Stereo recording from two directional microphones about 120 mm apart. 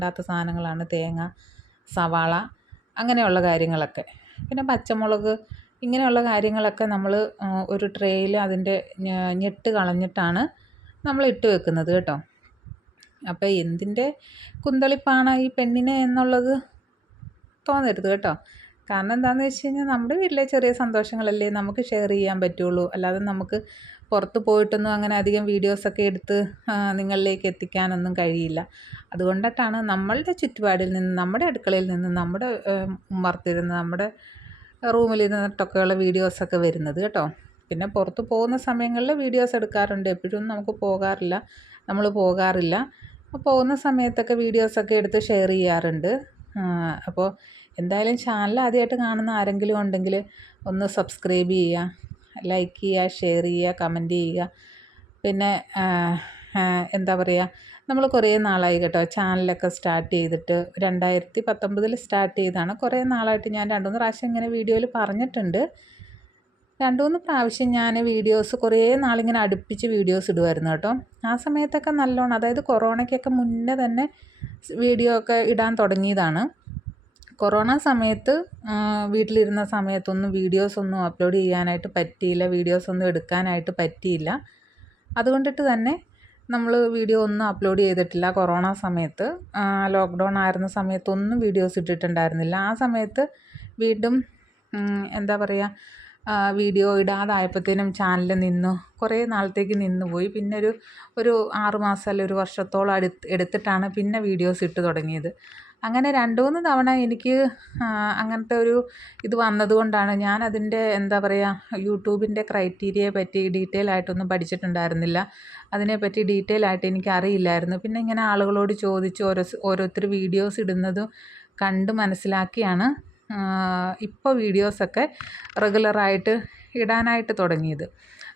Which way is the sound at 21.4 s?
40° right (ahead or behind).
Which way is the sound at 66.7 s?
40° right (ahead or behind).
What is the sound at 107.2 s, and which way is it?
Speech, 10° right (ahead or behind).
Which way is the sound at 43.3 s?
40° right (ahead or behind).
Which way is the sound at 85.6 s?
30° right (ahead or behind).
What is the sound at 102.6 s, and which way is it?
A woman's voice, 15° right (ahead or behind).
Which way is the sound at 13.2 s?
45° right (ahead or behind).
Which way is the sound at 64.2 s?
35° right (ahead or behind).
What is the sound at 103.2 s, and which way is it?
Speech, 5° right (ahead or behind).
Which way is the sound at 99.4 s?
25° right (ahead or behind).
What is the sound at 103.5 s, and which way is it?
A woman's voice, 20° right (ahead or behind).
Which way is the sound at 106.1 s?
10° right (ahead or behind).